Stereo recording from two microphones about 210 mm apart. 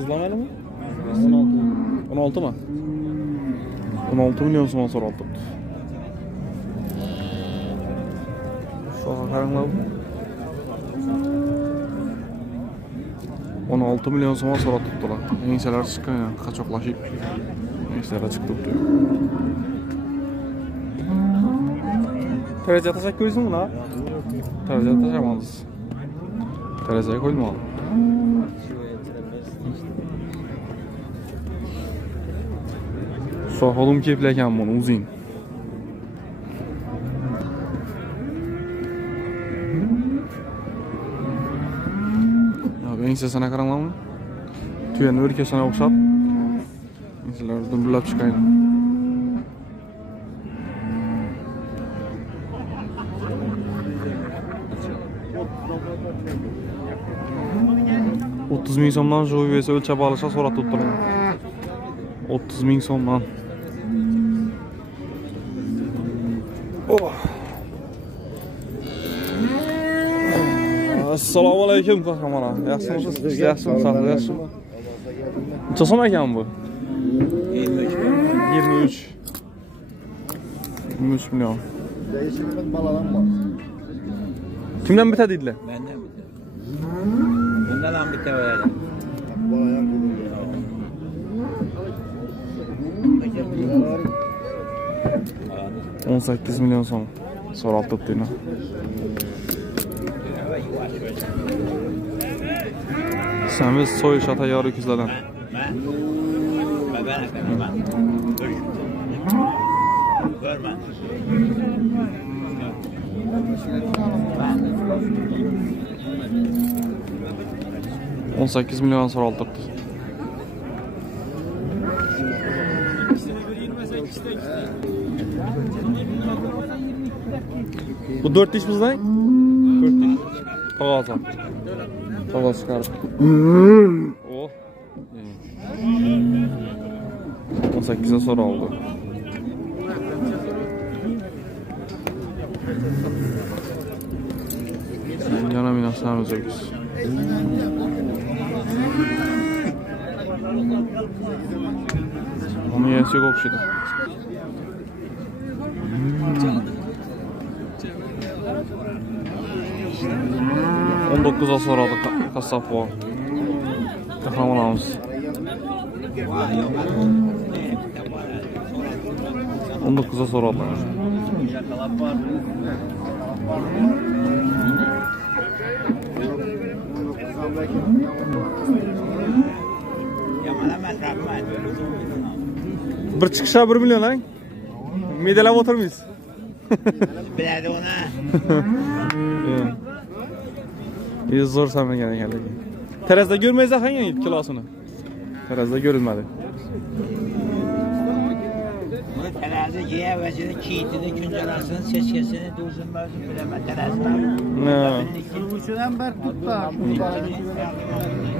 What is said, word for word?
Hızlanmalı mı? on altı. on altı mı? on altı milyon so'm so'raldi. Şoğa qaranglar. on altı milyon so'm so'ralibdilar. Еңселер chiqqan, qachoqlashib. Еңселер chiqibdi. Teraza taşak koysun mu la? Teraza taşamadız. Terazaya koymalı. Şu oğlum kepleken bunu uzayım. Ensesine karanlar mı? Tüyenin ülkesine okşap. Enseler döndürüp çıkayım. otuz ming so'mdan shu üyesi ölçep alışa so'rab tuttular. otuz ming so'mdan. Oh. Assalomu alaykum qahramonlar. Yaxshimisiz? Yaxshimisiz? Yaxshimi? Necha so'm ekan bu? yigirma uch. yigirma uch milyon. Kimdan bitadi dedilar? Mendan bitadi. Bundan ham bitta bo'ladi. Bolalar bo'ladi. o'n sakkiz milyon so'm so'ralibdi. Samiz so'yish tayyor ikizlardan. o'n sakkiz milyon so'ralibdi. Bu dört iş bizden? dört iş. Kağıza. Kağıza çıkardı. Oh. on sekize sonra oldu. Yana minaslarımız öküz. Onu yenisi yok okşaydı. on dokuz'a sonra da kasap var. Kahramanımız. on dokuz'a sonra da. Bir çıkışa bir milyon lan. Medelab oturmayız. Biladi ona. İyi zor sanırım gene geldi. Terazda görmeyiz hangi kilosunu? Terazda görülmedi. Bu terazda yiye vecini kiitini, güncelasını, seçkesini, duzun mevzun bileme terazda. Ne? Uçudan bir tut da.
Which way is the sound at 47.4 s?
Centre (ahead or behind).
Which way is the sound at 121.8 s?
45° right (ahead or behind).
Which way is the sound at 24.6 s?
10° left (ahead or behind).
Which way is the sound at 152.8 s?
10° left (ahead or behind).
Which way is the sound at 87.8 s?
50° right (ahead or behind).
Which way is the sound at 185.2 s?
15° left (ahead or behind).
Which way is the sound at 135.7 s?
40° right (ahead or behind).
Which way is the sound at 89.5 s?
40° left (ahead or behind).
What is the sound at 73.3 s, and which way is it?
Speech, 5° right (ahead or behind).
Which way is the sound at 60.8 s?
55° left (ahead or behind).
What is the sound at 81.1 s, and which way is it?
Speech, 10° left (ahead or behind).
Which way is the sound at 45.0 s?
15° left (ahead or behind).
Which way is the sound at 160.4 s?
40° right (ahead or behind).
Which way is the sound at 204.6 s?
15° left (ahead or behind).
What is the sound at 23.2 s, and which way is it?
A man's voice, 15° left (ahead or behind).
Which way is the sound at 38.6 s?
50° right (ahead or behind).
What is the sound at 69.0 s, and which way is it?
Cattle, 60° left (ahead or behind).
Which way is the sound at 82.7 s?
30° left (ahead or behind).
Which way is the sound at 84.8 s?
10° right (ahead or behind).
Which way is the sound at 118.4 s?
5° left (ahead or behind).